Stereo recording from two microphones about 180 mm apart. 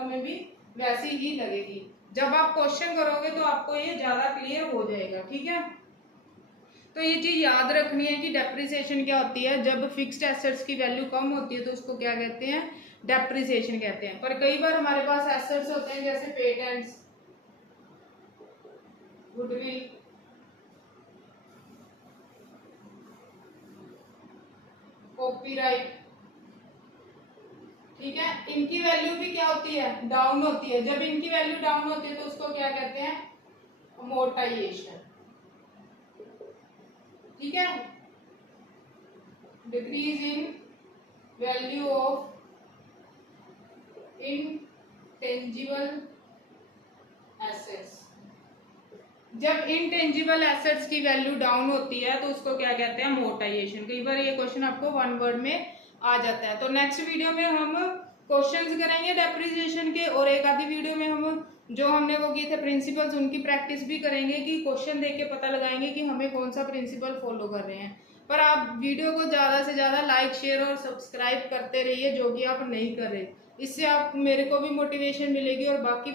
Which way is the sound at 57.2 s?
45° left (ahead or behind).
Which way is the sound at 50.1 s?
65° left (ahead or behind).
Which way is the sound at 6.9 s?
60° left (ahead or behind).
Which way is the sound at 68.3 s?
40° left (ahead or behind).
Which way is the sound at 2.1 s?
60° left (ahead or behind).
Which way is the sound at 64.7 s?
40° left (ahead or behind).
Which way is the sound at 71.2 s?
45° left (ahead or behind).